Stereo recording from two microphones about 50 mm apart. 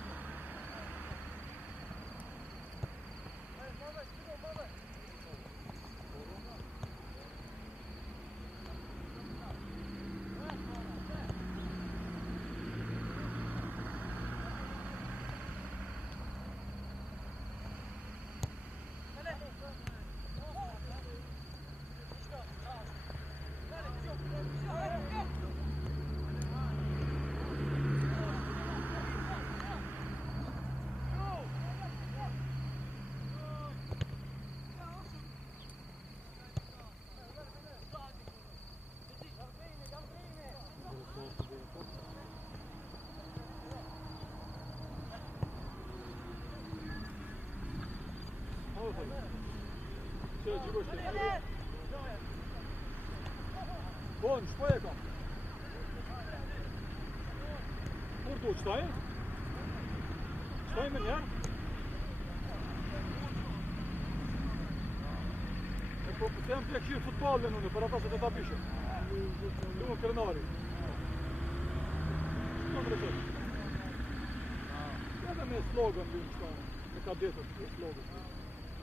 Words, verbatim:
Вон, шпеком. Burada uçtayım. Uçtayım ben ya. Potrebno piacere futbol, non per la cosa da capisce. Tu che non hai. Non lo so. Ja da me slogan, neka djeca slogan.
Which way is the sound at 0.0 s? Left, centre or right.
Right.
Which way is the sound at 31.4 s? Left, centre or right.
Right.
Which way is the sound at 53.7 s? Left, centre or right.
Right.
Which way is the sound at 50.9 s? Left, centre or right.
Centre.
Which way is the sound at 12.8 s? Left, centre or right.
Right.